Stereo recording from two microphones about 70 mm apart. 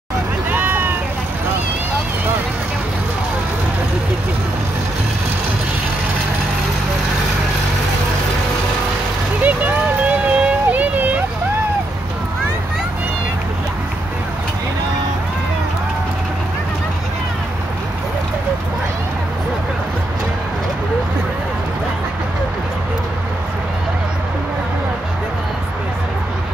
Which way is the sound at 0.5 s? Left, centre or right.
Right.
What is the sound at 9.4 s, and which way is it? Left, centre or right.
Vehicle, right.